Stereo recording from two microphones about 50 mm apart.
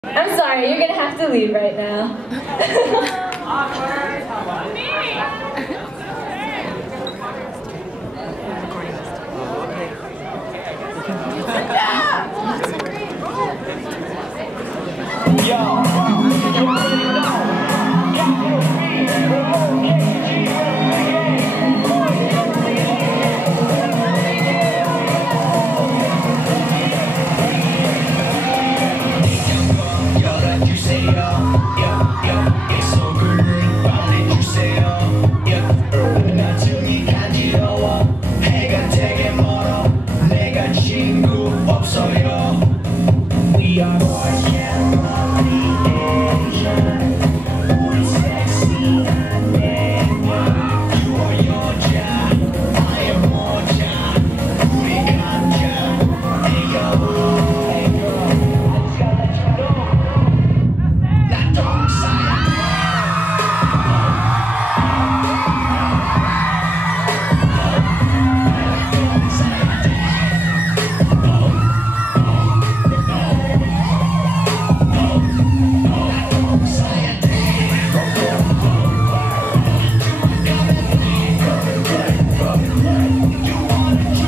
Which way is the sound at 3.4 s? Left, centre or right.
Right.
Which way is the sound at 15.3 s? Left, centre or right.
Left.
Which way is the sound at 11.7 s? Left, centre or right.
Left.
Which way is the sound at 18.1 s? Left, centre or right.
Right.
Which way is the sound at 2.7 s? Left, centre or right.
Right.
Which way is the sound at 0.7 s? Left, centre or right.
Left.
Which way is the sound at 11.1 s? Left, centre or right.
Right.